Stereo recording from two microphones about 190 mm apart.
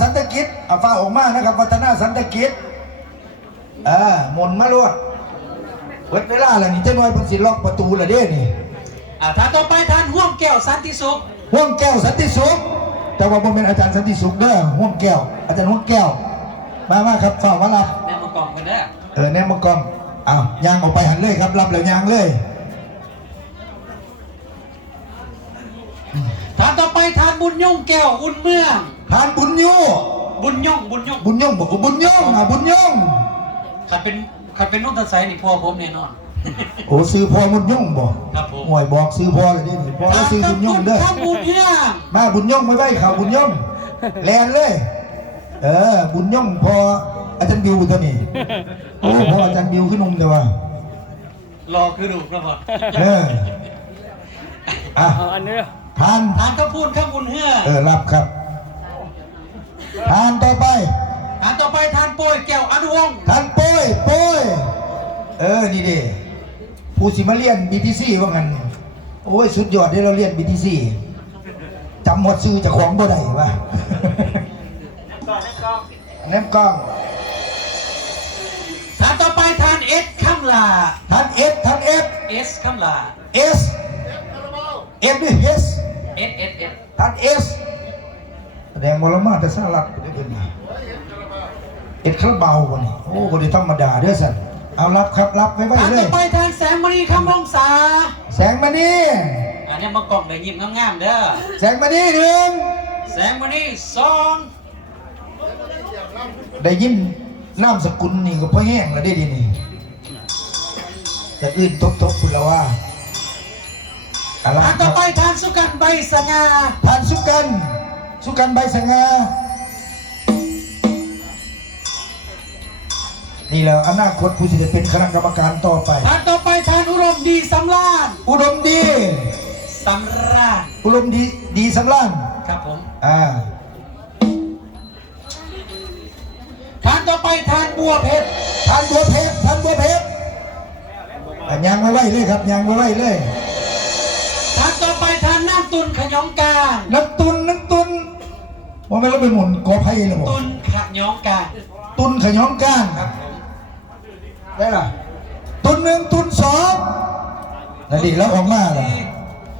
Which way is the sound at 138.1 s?
35° left (ahead or behind).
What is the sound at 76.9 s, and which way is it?
Music, 35° left (ahead or behind).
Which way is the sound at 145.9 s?
30° left (ahead or behind).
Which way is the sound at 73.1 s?
35° left (ahead or behind).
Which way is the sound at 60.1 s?
35° left (ahead or behind).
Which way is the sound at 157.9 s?
35° left (ahead or behind).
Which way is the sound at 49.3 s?
35° left (ahead or behind).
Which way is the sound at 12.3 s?
35° left (ahead or behind).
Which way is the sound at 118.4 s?
35° left (ahead or behind).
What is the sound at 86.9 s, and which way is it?
Speech, 35° left (ahead or behind).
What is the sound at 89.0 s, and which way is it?
A man's voice, 35° left (ahead or behind).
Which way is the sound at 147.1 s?
30° right (ahead or behind).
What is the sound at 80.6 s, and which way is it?
A man's voice, 35° left (ahead or behind).